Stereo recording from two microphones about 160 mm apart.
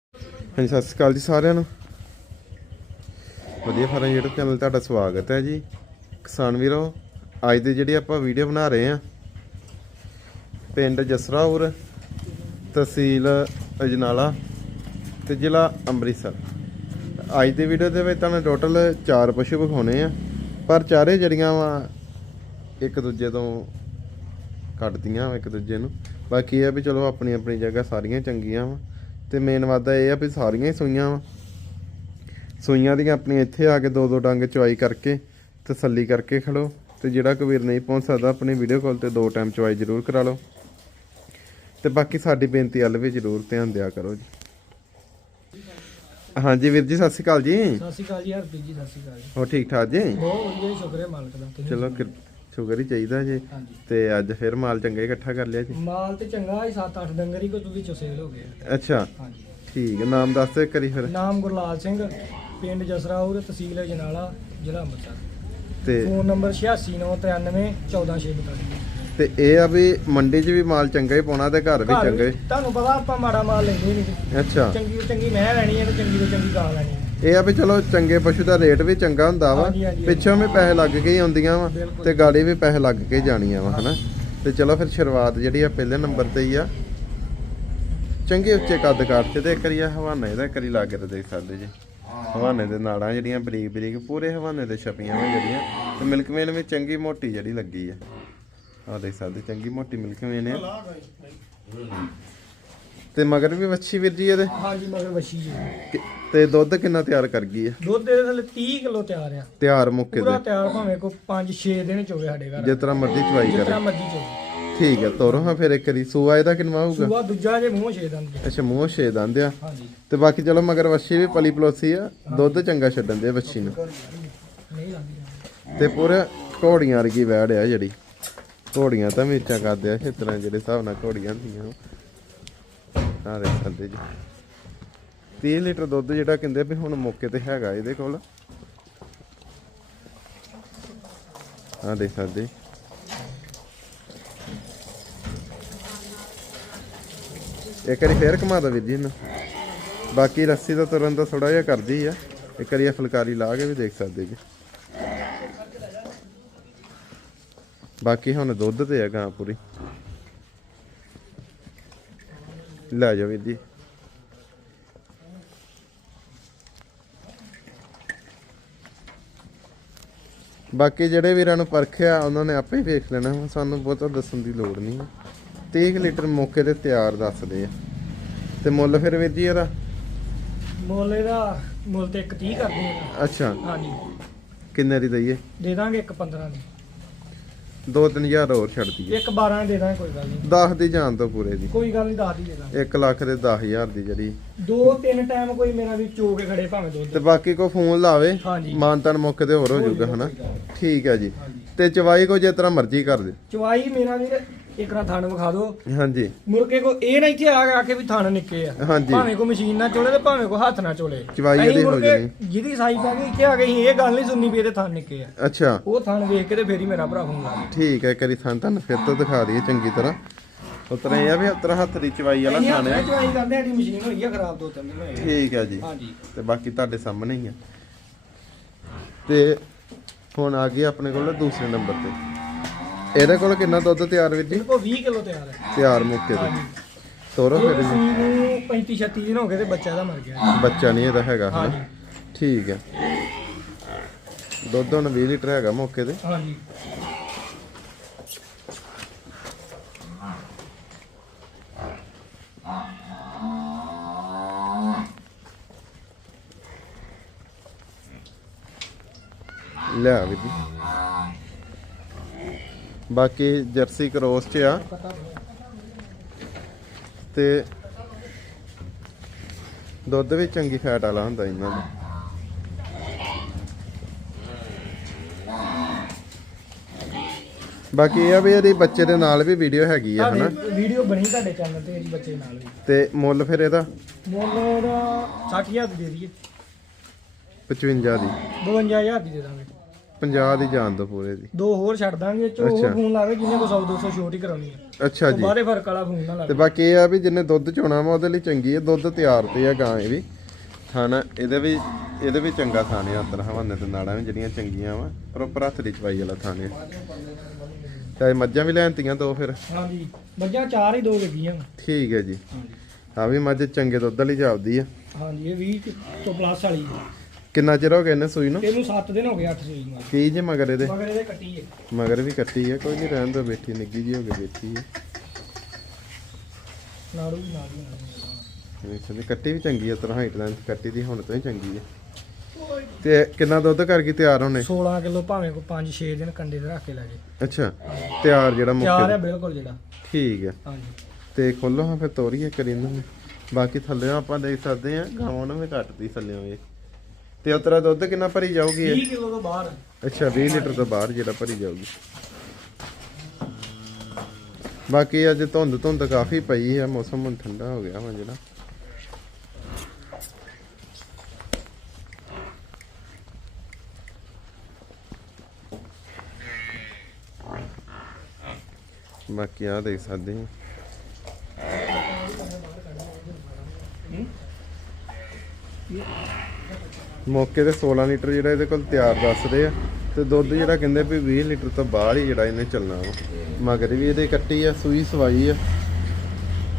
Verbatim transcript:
ਹਾਂਜੀ ਸਤਿ ਸ਼੍ਰੀ ਅਕਾਲ ਜੀ ਸਾਰਿਆਂ ਨੂੰ। ਵਧੀਆ ਫਾਰਮ YouTube ਚੈਨਲ ਤੁਹਾਡਾ ਸਵਾਗਤ ਹੈ ਜੀ। ਕਿਸਾਨ ਵੀਰੋ, ਅੱਜ ਦੀ ਜਿਹੜੀ ਆਪਾਂ ਵੀਡੀਓ ਬਣਾ ਰਹੇ ਹਾਂ ਪਿੰਡ ਜਸਰਾਉਰ, ਤਹਿਸੀਲ ਅਜਨਾਲਾ ਤੇ ਜ਼ਿਲ੍ਹਾ ਅੰਮ੍ਰਿਤਸਰ। ਅੱਜ ਦੀ ਵੀਡੀਓ ਦੇ ਵਿੱਚ ਤੁਹਾਨੂੰ ਟੋਟਲ ਚਾਰ ਪਸ਼ੂ ਵਿਖਾਉਣੇ ਆ, ਪਰ ਚਾਰੇ ਜਿਹੜੀਆਂ ਵਾ ਇੱਕ ਦੂਜੇ ਤੋਂ ਕੱਟਦੀਆਂ ਇੱਕ ਦੂਜੇ ਨੂੰ। ਬਾਕੀ ਇਹ ਵੀ ਚਲੋ ਆਪਣੀ ਆਪਣੀ ਜਗ੍ਹਾ ਸਾਰੀਆਂ ਚੰਗੀਆਂ ਵਾ, ਤੇ ਮੇਨ ਵਾਦਾ ਇਹ ਆ ਵੀ ਸਾਰੀਆਂ ਹੀ ਸੂਈਆਂ ਵਾ। ਸੂਈਆਂ ਦੀਆਂ ਆਪਣੀ ਇੱਥੇ ਆ ਕੇ ਦੋ ਦੋ ਡੰਗ ਚਵਾਈ ਕਰਕੇ ਤਸੱਲੀ ਕਰਕੇ ਖੜੋ। ਤੇ ਜਿਹੜਾ ਕੋਈ ਵੀਰ ਨਹੀਂ ਪਹੁੰਚ ਸਕਦਾ ਆਪਣੀ ਵੀਡੀਓ ਕਾਲ ਤੇ ਦੋ ਟਾਈਮ ਚਵਾਈ ਜ਼ਰੂਰ ਕਰਾ ਲਓ। ਤੇ ਬਾਕੀ ਸਾਡੀ ਬੇਨਤੀ ਵੱਲ ਵੀ ਜ਼ਰੂਰ ਧਿਆਨ ਦਿਆ ਕਰੋ ਜੀ। ਹਾਂਜੀ ਵੀਰ ਜੀ, ਸਤਿ ਸ਼੍ਰੀ ਅਕਾਲ ਜੀ। ਸਤਿ ਸ਼੍ਰੀ ਅਕਾਲ ਜੀ ਹਰਪ੍ਰੀਤ ਜੀ, ਸਤਿ ਸ਼੍ਰੀ ਅਕਾਲ। ਹੋਰ ਠੀਕ ਠਾਕ ਜੀ? ਬਹੁਤ ਵਧੀਆ, ਸ਼ੁਕਰ ਹੈ ਮਾਲਕ ਦਾ। ਚਲੋ ਸ਼ੁਕਰ ਹੀ ਚਾਹੀਦਾ ਜੀ। ਤੇ ਅੱਜ ਫਿਰ ਮਾਲ ਚੰਗਾ ਇਕੱਠਾ ਕਰ ਲਿਆ ਜੀ? ਮਾਲ ਤੇ ਚੰਗਾ ਹੀ, ਸੱਤ ਅੱਠ ਡੰਗਰ ਹੀ ਕੋਈ ਵਿੱਚੋਂ ਸੇਲ ਹੋ ਗਏ। ਅੱਛਾ ਹਾਂਜੀ ਠੀਕ ਹੈ। ਨਾਮ ਦੱਸ ਦਿਓ ਕਰੀ ਫਿਰ। ਨਾਮ ਗੁਰਲਾਲ ਸਿੰਘ, ਪਿੰਡ ਜਸਰਾਉਰ, ਤਹਿਸੀਲ ਅਜਨਾਲਾ, ਜ਼ਿਲ੍ਹਾ ਅੰਮ੍ਰਿਤਸਰ। ਤੇ ਫੋਨ ਨੰਬਰ ਛਿਆਸੀ ਨੌ ਤਰਾਨਵੇਂ ਚੌਦਾਂ ਛੇ ਬਤਾਲੀ। ਤੇ ਇਹ ਆ ਵੀ ਮੰਡੀ 'ਚ ਵੀ ਮਾਲ ਚੰਗਾ ਹੀ ਪਾਉਣਾ ਤੇ ਘਰ ਵੀ ਚੰਗਾ ਹੀ। ਤੁਹਾਨੂੰ ਪਤਾ ਆਪਾਂ ਮਾੜਾ ਮਾਲ ਲੈਂਦੇ ਨਹੀਂ। ਅੱਛਾ, ਚੰਗੀ ਤੋਂ ਚੰਗੀ ਮੈਂ ਲੈਣੀ ਹੈ ਤੇ ਚੰਗੀ ਤੋਂ ਚੰਗੀ ਗਾਂ ਲੈਣੀ ਹੈ। ਇਹ ਆ ਵੀ ਚਲੋ ਚੰਗੇ ਪਸ਼ੂ ਦਾ ਰੇਟ ਵੀ ਚੰਗਾ ਹੁੰਦਾ ਵਾ, ਪਿੱਛੋਂ ਵੀ ਪੈਸੇ ਲੱਗ ਕੇ ਹੀ ਆਉਂਦੀਆਂ ਵਾ ਤੇ ਗਾੜੀ ਵੀ ਪੈਸੇ ਲੱਗ ਕੇ ਜਾਣੀਆਂ ਵਾ, ਹਨਾ। ਤੇ ਚਲੋ ਫਿਰ ਸ਼ੁਰੂਆਤ ਜਿਹੜੀ ਆ ਪਹਿਲੇ ਨੰਬਰ ਤੇ ਹੀ ਆ, ਚੰਗੇ ਉੱਚੇ ਕੱਦ ਕਾਠ ਤੇ ਇੱਕ ਵਾਰੀ ਆ ਹਵਾਨੇ ਦਾ ਇੱਕ ਵਾਰੀ ਲਾ ਕੇ ਤੇ ਦੇਖ ਸਕਦੇ ਜੀ। ਹਵਾਨੇ ਦੇ ਨਾੜਾਂ ਜਿਹੜੀਆਂ ਬਰੀਕ ਬਰੀਕ ਪੂਰੇ ਹਵਾਨੇ ਦੇ ਛਪੀਆਂ ਹੋਈਆਂ ਜਿਹੜੀਆਂ, ਤੇ ਮਿਲਕ ਮੇਨ ਵੀ ਚੰਗੀ ਮੋਟੀ ਜਿਹੜੀ ਲੱਗੀ ਆ। ਆਹ ਦੇਖ ਸਕਦੇ ਚੰਗੀ ਮੋਟੀ ਮਿਲਕ ਮੇਨ ਆ। ਤੇ ਮਗਰ ਵੀ ਵੱਛੀ ਵੀਰ ਜੀ ਇਹਦੇ? ਹਾਂਜੀ ਮਗਰ ਵੱਛੀ ਜੀ। ਤੇ ਦੁੱਧ ਕਿੰਨਾ ਤਿਆਰ ਕਰ ਗਈ ਆ? ਦੁੱਧ ਇਹਦੇ ਥੱਲੇ ਤੀਹ ਕਿਲੋ ਤਿਆਰ ਆ। ਤਿਆਰ ਮੁੱਕੇ ਦੇ ਪੂਰਾ ਤਿਆਰ, ਭਾਵੇਂ ਕੋ ਪੰਜ ਛੇ ਦਿਨ ਚੋਵੇ ਸਾਡੇ ਘਰ, ਜਿਸ ਤਰ੍ਹਾਂ ਮਰਜ਼ੀ ਚਵਾਈ ਕਰੇ, ਜਿਸ ਤਰ੍ਹਾਂ ਮਰਜ਼ੀ ਚੋਵੇ। ਠੀਕ ਹੈ, ਤੋਰੋ ਹਾਂ ਫਿਰ ਇੱਕ ਵਾਰੀ। ਸੂਆ ਇਹਦਾ ਕਿੰਨਾ ਹੋਊਗਾ? ਸੂਆ ਦੂਜਾ ਜੇ, ਮੂੰਹ ਛੇ ਦੰਦ। ਅੱਛਾ, ਮੂੰਹ ਛੇ ਦੰਦ ਆ। ਹਾਂਜੀ। ਤੇ ਬਾਕੀ ਚਲੋ ਮਗਰ ਵੱਛੀ ਵੀ ਪਲੀ ਪਲੋਸੀ ਆ, ਦੁੱਧ ਚੰਗਾ ਛੱਡਣ ਦੇ ਵੱਛੀ ਨੂੰ। ਤੇ ਪੂਰੇ ਘੋੜੀਆਂ ਵਰਗੀ ਵੈੜ ਆ ਜਿਹੜੀ। ਘੋੜੀਆਂ ਤਾਂ ਮਿਰਚਾਂ ਕਰਦੇ ਆ ਇਸ ਤਰ੍ਹਾਂ, ਜਿਹੜੇ ਹਿਸਾਬ ਨਾਲ ਘੋੜੀਆਂ ਹੁੰਦੀਆਂ ਆ ਰਹੇ ਸਕਦੇ ਜੀ। ਤੀਹ ਲੀਟਰ ਦੁੱਧ ਜਿਹੜਾ ਕਹਿੰਦੇ ਵੀ ਹੁਣ ਮੌਕੇ ਤੇ ਹੈਗਾ ਇਹਦੇ ਕੋਲ। ਆ ਦੇਖ ਸਕਦੇ ਇੱਕ ਵਾਰੀ ਫੇਰ ਘੁਮਾ ਦੋ ਵੀਰ ਜੀ ਇਹਨੂੰ। ਬਾਕੀ ਰੱਸੀ ਦਾ ਤੁਰਨ ਦਾ ਥੋੜਾ ਜਿਹਾ ਕਰਦੀ ਆ, ਇੱਕ ਵਾਰੀ ਫੁਲਕਾਰੀ ਲਾ ਕੇ ਵੀ ਦੇਖ ਸਕਦੇ ਜੀ। ਬਾਕੀ ਹੁਣ ਦੁੱਧ ਤੇ ਆ ਗਾਂ ਪੂਰੀ। ਲੈ ਜਾਓ ਵੀਰ ਜੀ। ਬਾਕੀ ਜਿਹੜੇ ਵੀਰਾਂ ਨੂੰ ਪਰਖਿਆ ਉਹਨਾਂ ਨੇ ਆਪੇ ਹੀ ਵੇਖ ਲੈਣਾ, ਸਾਨੂੰ ਬਹੁਤਾ ਦੱਸਣ ਦੀ ਲੋੜ ਨਹੀਂ। ਤੀਹ ਲੀਟਰ ਮੌਕੇ ਤੇ ਤਿਆਰ ਦੱਸਦੇ ਆ। ਤੇ ਮੁੱਲ ਫਿਰ ਵੀਰ ਜੀ ਇਹਦਾ? ਮੁੱਲ ਇਹਦਾ ਮੁੱਲ ਤੇ ਇੱਕ ਤੀਹ ਕਰਦੇ ਆ। ਅੱਛਾ ਹਾਂਜੀ। ਕਿੰਨੇ ਦੀ ਦਈਏ? ਦੇ ਦਾਂਗੇ ਇੱਕ ਪੰਦਰਾਂ ਦੀ। ਦੋ ਤਿੰਨ ਹਜ਼ਾਰ ਹੋਰ ਛੱਡ ਦਈਏ? ਇੱਕ ਬਾਰਾਂ ਦੇ ਦਾਂਗੇ, ਕੋਈ ਗੱਲ ਨਹੀਂ। ਦਸ ਦੀ ਜਾਣ ਤੋਂ ਪੂਰੇ ਦੀ ਕੋਈ ਗੱਲ ਨਹੀਂ, ਦਸ ਦੀ ਦੇ ਦਾਂਗੇ। ਇੱਕ ਲੱਖ ਦੇ ਦਸ ਹਜ਼ਾਰ ਦੀ ਜਿਹੜੀ ਦੋ ਤਿੰਨ ਟਾਈਮ ਕੋਈ ਮੇਰਾ ਵੀ ਚੋ ਕੇ ਖੜੇ ਭਾਵੇਂ ਦੁੱਧ। ਤੇ ਬਾਕੀ ਕੋਈ ਫੋਨ ਲਾਵੇ, ਮਾਨਤਾਨ ਮੌਕੇ ਤੇ ਹੋਰ ਹੋ ਜਾਊਗਾ, ਹਨਾ। ਠੀਕ ਹੈ ਜੀ। ਤੇ ਚਵਾਈ ਕੋਈ ਜਿਸ ਤਰ੍ਹਾਂ ਮਰਜ਼ੀ ਕਰ ਦੇ। ਚਵਾਈ ਮੇਰਾ ਵੀ ਇੱਕ ਨਾ ਥਣ ਵਿਖਾ ਦਿਓ। ਹਾਂਜੀ ਮੁਰਗੇ ਕੋ ਇਹ ਨਾ ਇੱਥੇ ਆ ਕੇ ਵੀ ਥਣ ਨਿੱਕੇ ਆ, ਭਾਵੇਂ ਕੋ ਮਸ਼ੀਨ ਨਾਲ ਚੋਲੇ ਤੇ ਭਾਵੇਂ ਕੋ ਹੱਥ ਨਾਲ ਚੋਲੇ, ਚਵਾਈ ਇਹਦੇ ਹੋ ਜਾਣੀ। ਜਿਹਦੀ ਸਾਈ ਪਾ ਗਈ ਇੱਥੇ ਆ ਗਈ, ਇਹ ਗੱਲ ਨਹੀਂ ਸੁਣਨੀ ਵੀ ਇਹਦੇ ਥਣ ਨਿੱਕੇ ਆ। ਅੱਛਾ ਉਹ ਥਣ ਵੇਖ ਕੇ ਤੇ ਫੇਰ ਹੀ ਮੇਰਾ ਭਰਾ ਫੋਨ ਲਾ ਗਿਆ। ਠੀਕ ਹੈ, ਕਰੀ ਥਣ ਤੁਹਾਨੂੰ ਫਿਰ ਤੋਂ ਦਿਖਾ ਦਈਏ ਚੰਗੀ ਤਰ੍ਹਾਂ। ਉਤਰਾ ਇਹ ਆ ਵੀ ਉਤਰਾ ਹੱਥ ਦੀ ਚਵਾਈ ਵਾਲਾ ਥਣ ਹੈ। ਚਵਾਈ ਕਰਦੇ ਸਾਡੀ ਮਸ਼ੀਨ ਹੋਈ ਆ ਖਰਾਬ ਦੋ ਤਿੰਨ ਦਿਨ ਹੋਏ। ਠੀਕ ਹੈ ਜੀ। ਹਾਂਜੀ ਤੇ ਬਾਕੀ ਤੁਹਾਡੇ ਸਾਹਮਣੇ ਹੀ ਆ। ਤੇ ਹੁਣ ਆ ਗਈ ਆਪਣੇ ਕੋਲ ਦੂਸਰੇ ਨੰਬਰ ਤੇ। ਇਹਦੇ ਕੋਲ ਕਿੰਨਾ ਦੁੱਧ ਤਿਆਰ ਵੀਰ ਜੀ? ਇਹਦੇ ਵੀਹ ਕਿਲੋ ਤਿਆਰ ਹੈ। ਤਿਆਰ ਮੁੱਕੇ ਤੇ ਤੋਰੋ ਫਿਰ ਜੀ। ਪੈਂਤੀ ਛੱਤੀ ਦਿਨ ਹੋ ਗਏ ਤੇ ਬੱਚਾ ਦਾ ਮਰ ਗਿਆ। ਬੱਚਾ ਨਹੀਂ ਇਹਦਾ ਹੈਗਾ। ਹਾਂਜੀ ਠੀਕ ਹੈ। ਦੁੱਧ ਹੁਣ ਵੀਹ ਲੀਟਰ ਹੈਗਾ ਮੌਕੇ ਤੇ। ਹਾਂਜੀ ਲੈ ਵੀਰ ਜੀ। ਬਾਕੀ ਜਰਸੀ ਕ੍ਰੋਸ ਚ ਆ ਤੇ ਦੁੱਧ ਵੀ ਚੰਗੀ ਫੈਟ ਵਾਲਾ ਹੁੰਦਾ ਇਹਨਾਂ ਦਾ। ਬਾਕੀ ਇਹ ਆ ਵੀ ਇਹਦੇ ਬੱਚੇ ਦੇ ਨਾਲ ਵੀ ਵੀਡੀਓ ਹੈਗੀ ਆ ਹਨਾ। ਵੀਡੀਓ ਬਣੀ ਤੁਹਾਡੇ ਚੈਨਲ ਤੇ ਇਹਦੇ ਬੱਚੇ ਨਾਲ ਵੀ। ਤੇ ਮੁੱਲ ਫਿਰ ਇਹਦਾ? ਮੁੱਲ ਇਹਦਾ ਸੱਠ ਹਜ਼ਾਰ ਦੀ ਦੇ ਦਈਏ। ਪਚਵੰਜਾ ਦੀ? ਬਵੰਜਾ ਹਜ਼ਾਰ ਦੀ ਦੇ ਦਾਂਗੇ। ਪੰਜਾਹ ਦੀ ਜਾਣ ਦੋ ਪੂਰੇ ਦੀ। ਦੋ ਹੋਰ ਛੱਡ ਦਾਂਗੇ। ਚੋ ਫੋਨ ਲਾਵੇ ਜਿੰਨੇ ਕੋ ਸੌ ਦੋ ਸੌ ਛੋਟ ਹੀ ਕਰਾਉਣੀ ਹੈ। ਅੱਛਾ ਜੀ। ਬਾਰੇ ਫਰਕ ਵਾਲਾ ਫੋਨ ਨਾ ਲਾਵੇ। ਤੇ ਬਾਕੀ ਇਹ ਆ ਵੀ ਜਿੰਨੇ ਦੁੱਧ ਚੋਣਾ ਵਾ ਉਹਦੇ ਲਈ ਚੰਗੀ ਹੈ। ਦੁੱਧ ਤਿਆਰ ਤੇ ਆ ਗਾਂ ਇਹ ਵੀ ਖਾਣਾ। ਇਹਦੇ ਵੀ ਇਹਦੇ ਵੀ ਚੰਗਾ ਥਾਣੇ ਅੰਦਰ ਹਵਾਨੇ ਤੇ ਨਾੜਾਂ ਵੀ ਜਿਹੜੀਆਂ ਚੰਗੀਆਂ ਵਾ। ਪ੍ਰੋਪਰ ਹੱਥ ਦੀ ਚਵਾਈ ਵਾਲਾ ਥਾਣੇ। ਤੇ ਮੱਝਾਂ ਵੀ ਲੈਣਤੀਆਂ ਦੋ ਫਿਰ? ਹਾਂਜੀ ਮੱਝਾਂ ਚਾਰ ਹੀ, ਦੋ ਲੱਗੀਆਂ। ਠੀਕ ਹੈ ਜੀ। ਆ ਵੀ ਮੱਝ ਚੰਗੇ ਦੁੱਧ ਵਾਲੀ ਜਾਪਦੀ ਆ। ਹਾਂਜੀ ਇਹ ਵੀਹ ਤੋਂ ਪਲੱਸ ਵਾਲੀ। ਕਿੰਨਾ ਚਿਰ ਹੋ ਗਿਆ ਇਹਨੇ ਸੂਈ ਨੂੰ? ਇਹਨੂੰ ਸੱਤ ਦਿਨ ਹੋ ਗਏ। ਅੱਠ ਸੂਈ ਨੂੰ। ਕੀ ਜੇ ਮਗਰ ਇਹਦੇ? ਮਗਰ ਇਹਦੇ ਕੱਟੀ ਹੈ। ਮਗਰ ਵੀ ਕੱਟੀ ਹੈ। ਕੋਈ ਨਹੀਂ ਰਹਿਣ ਦੋ, ਬੈਠੀ ਨਿੱਗੀ ਜੀ ਹੋ ਕੇ ਬੈਠੀ ਹੈ। ਨਾੜੂ ਵੀ ਨਾਲ ਹੀ ਨਾਲ ਕੱਟੀ ਵੀ ਚੰਗੀ ਹੈ। ਤਰ੍ਹਾਂ ਹਾਈਟ ਲੈਂਥ ਕੱਟੀ ਦੀ ਹੁਣ ਤੋਂ ਹੀ ਚੰਗੀ ਹੈ। ਤੇ ਕਿੰਨਾ ਦੁੱਧ ਕਰਕੇ ਤਿਆਰ ਹੋਣੇ? ਸੋਲਾਂ ਕਿਲੋ ਭਾਵੇਂ ਕੋ ਪੰਜ ਛੇ ਦਿਨ ਕੰਡੇ ਤੇ ਰੱਖ ਕੇ ਲੈ ਜੇ। ਅੱਛਾ ਤਿਆਰ ਜਿਹੜਾ ਮੁੱਕ ਤਿਆਰ ਹੈ ਬਿਲਕੁਲ ਜਿਹੜਾ। ਠੀਕ ਹੈ। ਹਾਂਜੀ ਤੇ ਖੋਲੋ ਹਾਂ ਫਿਰ ਤੋਰੀਏ ਕਰੀ ਇਹਨਾਂ। ਬਾਕੀ ਥੱਲੇ ਆਪਾਂ ਦੇਖ ਸਕਦੇ ਆ ਗਾਵਾਂ ਨੂੰ ਵੀ ਘੱਟਦੀ ਥੱਲੇ ਹੋਏ। ਤੇ ਉਤਰਾ ਦੁੱਧ ਕਿੰਨਾ ਭਰੀ ਜਾਊਗੀ? ਵੀਹ ਕਿਲੋ ਤੋਂ ਬਾਹਰ। ਅੱਛਾ ਵੀਹ ਲੀਟਰ ਤੋਂ ਬਾਹਰ ਜਿਹੜਾ ਭਰੀ ਜਾਊਗੀ। ਬਾਕੀ ਅੱਜ ਧੁੰਦ ਧੁੰਦ ਕਾਫੀ ਪਈ ਹੈ। ਮੌਸਮ ਹੁਣ ਠੰਡਾ ਹੋ ਗਿਆ ਵਾ ਜਿਹੜਾ। ਬਾਕੀ ਆ ਦੇਖ ਸਕਦੇ ਹਾਂ। ਮੌਕੇ ਤੇ ਸੋਲਾਂ ਲੀਟਰ ਜਿਹੜਾ ਇਹਦੇ ਕੋਲ ਤਿਆਰ ਦੱਸਦੇ ਆ। ਤੇ ਦੁੱਧ ਜਿਹੜਾ ਕਹਿੰਦੇ ਵੀ ਵੀਹ ਲੀਟਰ ਤੋਂ ਬਾਹਰ ਹੀ ਜਿਹੜਾ ਇਹਨੇ ਚੱਲਣਾ ਵਾ। ਮਗਰ ਵੀ ਇਹਦੇ ਕੱਟੀ ਆ, ਸੂਈ ਸਵਾਈ ਆ।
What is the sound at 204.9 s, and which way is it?
A man's voice, 10° right (ahead or behind).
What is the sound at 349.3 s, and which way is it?
Speech, centre (ahead or behind).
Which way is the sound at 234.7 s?
Centre (ahead or behind).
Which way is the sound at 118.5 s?
25° left (ahead or behind).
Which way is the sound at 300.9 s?
25° left (ahead or behind).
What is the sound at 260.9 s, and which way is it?
Music, 60° right (ahead or behind).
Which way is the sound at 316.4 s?
65° right (ahead or behind).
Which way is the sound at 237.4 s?
20° left (ahead or behind).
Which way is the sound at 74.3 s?
15° left (ahead or behind).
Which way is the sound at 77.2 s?
20° left (ahead or behind).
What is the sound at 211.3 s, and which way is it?
A man's voice, 20° left (ahead or behind).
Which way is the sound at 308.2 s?
20° left (ahead or behind).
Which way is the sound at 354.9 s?
20° left (ahead or behind).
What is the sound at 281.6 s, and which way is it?
Speech, 15° right (ahead or behind).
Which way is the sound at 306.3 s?
10° left (ahead or behind).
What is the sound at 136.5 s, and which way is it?
A man's voice, 15° left (ahead or behind).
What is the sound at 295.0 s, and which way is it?
Speech, 20° left (ahead or behind).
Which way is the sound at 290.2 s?
20° left (ahead or behind).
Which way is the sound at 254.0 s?
35° right (ahead or behind).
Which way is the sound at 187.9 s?
20° left (ahead or behind).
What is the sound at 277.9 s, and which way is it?
Speech, 15° left (ahead or behind).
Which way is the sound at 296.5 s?
25° left (ahead or behind).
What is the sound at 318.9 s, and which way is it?
Speech, 60° right (ahead or behind).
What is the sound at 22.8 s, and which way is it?
Speech, 25° left (ahead or behind).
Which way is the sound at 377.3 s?
15° left (ahead or behind).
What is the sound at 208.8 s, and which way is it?
Speech, 20° left (ahead or behind).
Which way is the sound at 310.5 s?
45° right (ahead or behind).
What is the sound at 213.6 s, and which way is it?
Speech, 25° left (ahead or behind).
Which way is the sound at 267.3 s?
15° left (ahead or behind).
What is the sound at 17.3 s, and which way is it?
Speech, 15° left (ahead or behind).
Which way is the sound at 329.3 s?
20° left (ahead or behind).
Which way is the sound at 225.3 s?
20° left (ahead or behind).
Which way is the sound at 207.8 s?
5° left (ahead or behind).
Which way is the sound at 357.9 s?
Centre (ahead or behind).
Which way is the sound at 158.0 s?
25° left (ahead or behind).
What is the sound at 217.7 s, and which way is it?
A man's voice, 20° left (ahead or behind).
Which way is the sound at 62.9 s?
5° left (ahead or behind).